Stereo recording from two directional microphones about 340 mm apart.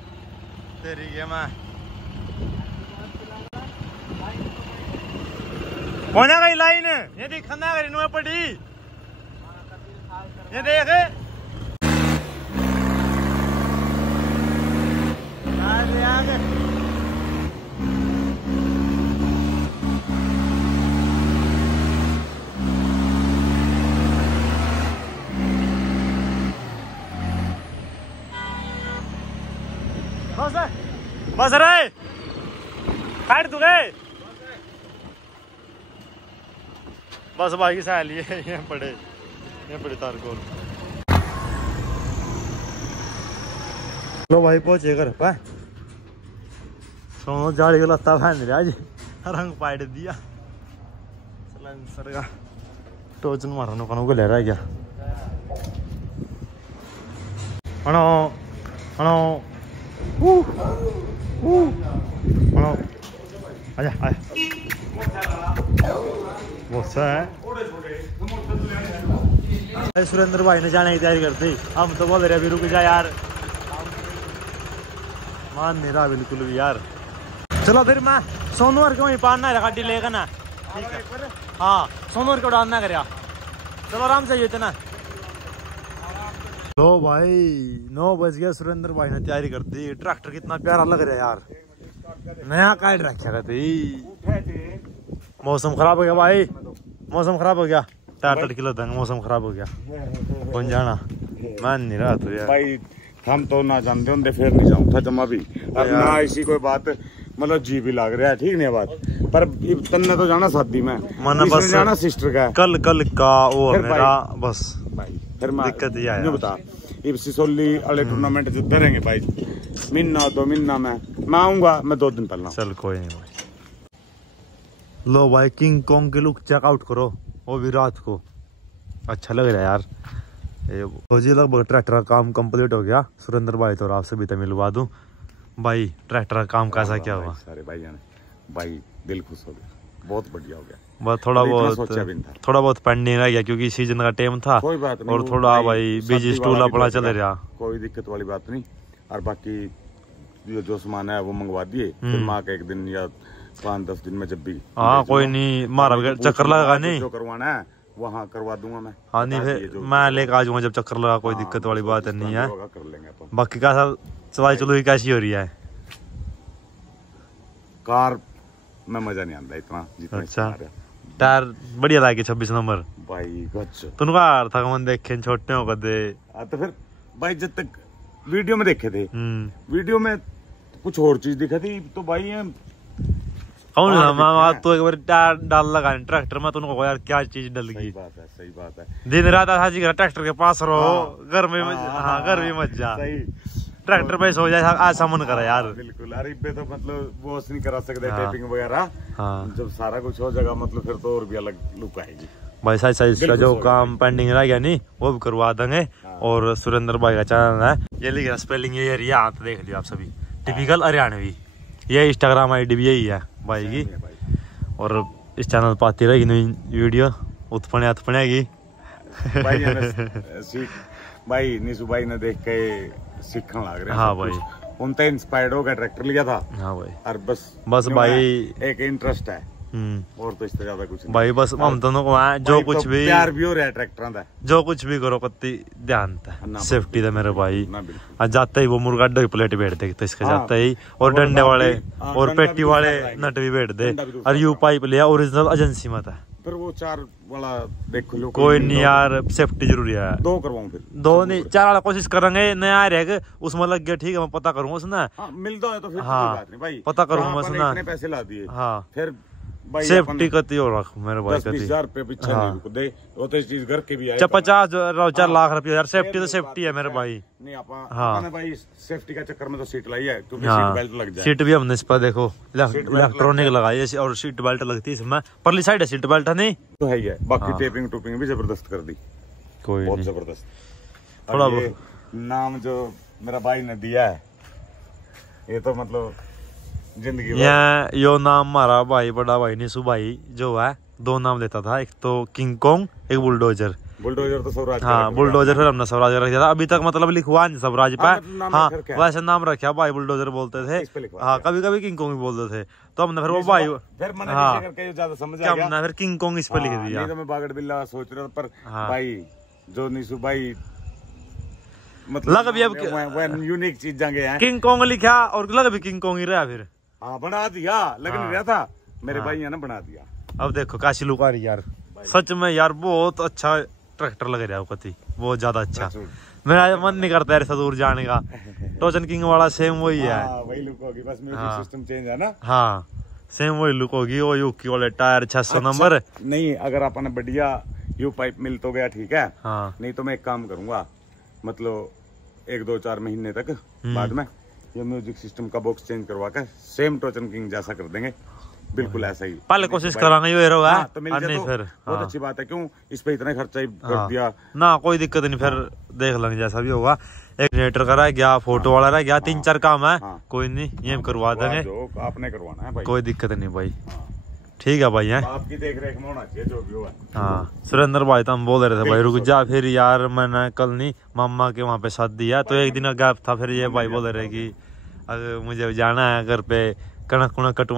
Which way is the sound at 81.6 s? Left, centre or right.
Centre.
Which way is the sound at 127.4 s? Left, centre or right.
Centre.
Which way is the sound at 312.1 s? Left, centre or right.
Centre.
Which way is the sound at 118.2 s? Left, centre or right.
Left.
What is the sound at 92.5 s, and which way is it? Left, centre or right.
Speech, centre.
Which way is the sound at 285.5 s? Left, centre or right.
Centre.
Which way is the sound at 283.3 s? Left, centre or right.
Centre.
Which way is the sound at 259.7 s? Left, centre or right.
Centre.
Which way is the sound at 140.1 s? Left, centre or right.
Centre.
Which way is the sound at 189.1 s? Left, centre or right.
Centre.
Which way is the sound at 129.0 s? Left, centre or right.
Centre.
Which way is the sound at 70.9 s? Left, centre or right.
Centre.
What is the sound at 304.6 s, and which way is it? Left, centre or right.
Speech, centre.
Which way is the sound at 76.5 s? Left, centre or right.
Centre.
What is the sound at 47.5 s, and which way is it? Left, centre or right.
Speech, left.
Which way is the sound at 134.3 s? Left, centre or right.
Centre.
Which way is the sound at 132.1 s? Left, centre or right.
Left.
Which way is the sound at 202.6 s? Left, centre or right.
Centre.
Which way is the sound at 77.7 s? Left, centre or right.
Left.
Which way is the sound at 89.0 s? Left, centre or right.
Centre.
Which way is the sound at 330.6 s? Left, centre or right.
Right.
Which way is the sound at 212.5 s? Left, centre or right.
Centre.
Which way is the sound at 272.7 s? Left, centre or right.
Centre.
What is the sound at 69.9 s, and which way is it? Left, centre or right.
Speech, left.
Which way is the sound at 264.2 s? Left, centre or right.
Centre.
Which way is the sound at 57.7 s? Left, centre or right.
Centre.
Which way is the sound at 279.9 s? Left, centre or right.
Centre.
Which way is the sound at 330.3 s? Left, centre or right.
Right.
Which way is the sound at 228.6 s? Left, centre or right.
Centre.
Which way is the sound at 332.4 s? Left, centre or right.
Centre.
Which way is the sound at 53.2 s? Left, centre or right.
Centre.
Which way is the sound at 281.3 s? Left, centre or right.
Centre.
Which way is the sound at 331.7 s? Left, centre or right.
Right.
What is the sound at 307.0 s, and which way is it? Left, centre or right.
A man's voice, centre.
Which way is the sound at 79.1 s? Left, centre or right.
Centre.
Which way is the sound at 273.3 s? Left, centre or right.
Centre.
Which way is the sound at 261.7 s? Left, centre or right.
Centre.